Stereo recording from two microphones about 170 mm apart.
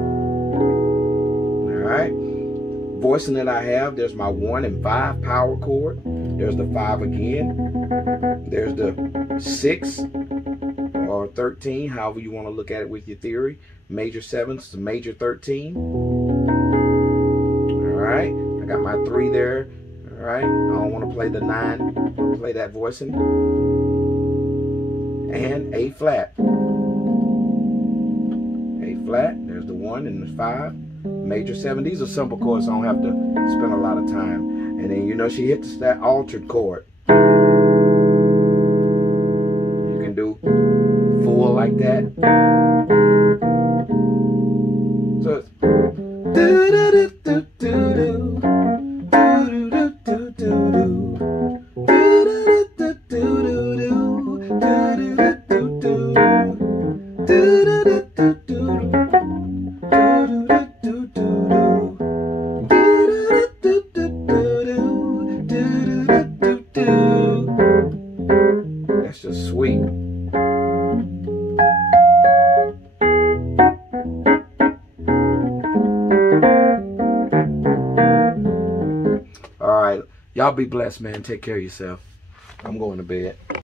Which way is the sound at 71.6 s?
35° right (ahead or behind).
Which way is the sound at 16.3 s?
40° right (ahead or behind).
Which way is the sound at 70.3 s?
40° right (ahead or behind).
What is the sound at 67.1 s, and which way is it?
Keyboard, 40° right (ahead or behind).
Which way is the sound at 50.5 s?
35° right (ahead or behind).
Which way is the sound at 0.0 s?
45° right (ahead or behind).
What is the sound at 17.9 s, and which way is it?
Music, 10° left (ahead or behind).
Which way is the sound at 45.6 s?
45° right (ahead or behind).